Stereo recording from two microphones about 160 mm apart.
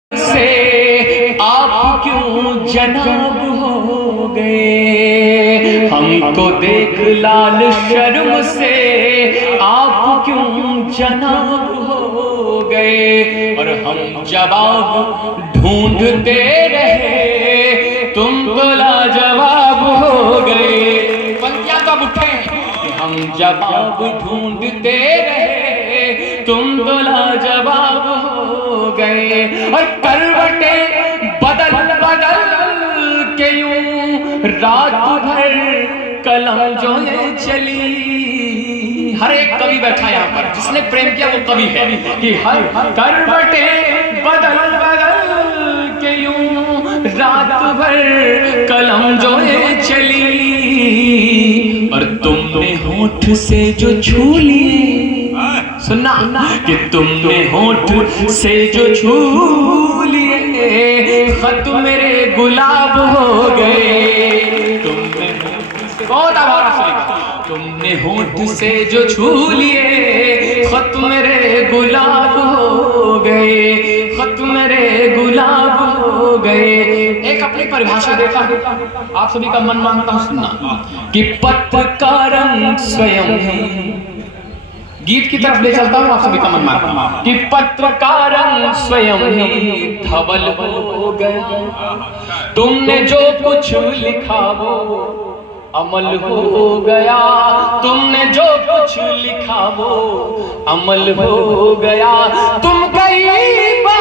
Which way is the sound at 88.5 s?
5° left (ahead or behind).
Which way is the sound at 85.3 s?
15° right (ahead or behind).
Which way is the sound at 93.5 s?
5° left (ahead or behind).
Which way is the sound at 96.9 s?
10° left (ahead or behind).